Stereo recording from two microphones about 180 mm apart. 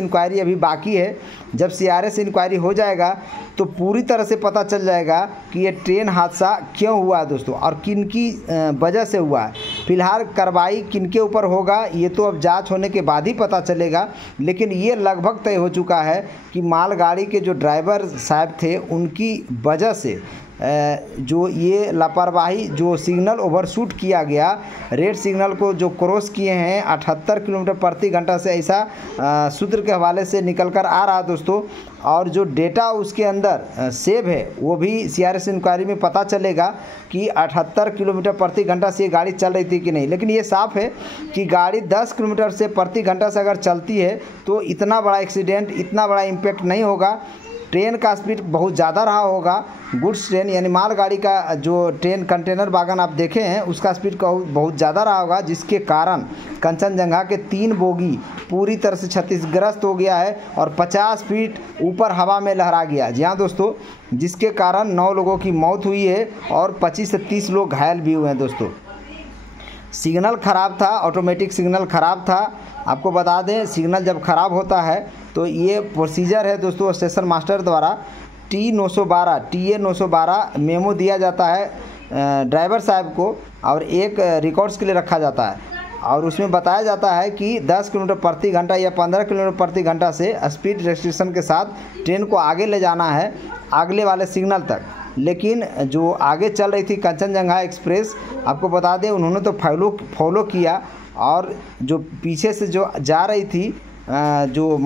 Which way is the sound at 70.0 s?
15° right (ahead or behind).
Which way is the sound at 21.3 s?
20° right (ahead or behind).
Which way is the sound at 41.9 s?
20° right (ahead or behind).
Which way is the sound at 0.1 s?
20° right (ahead or behind).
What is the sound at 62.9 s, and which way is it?
Speech, 20° right (ahead or behind).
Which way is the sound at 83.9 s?
15° right (ahead or behind).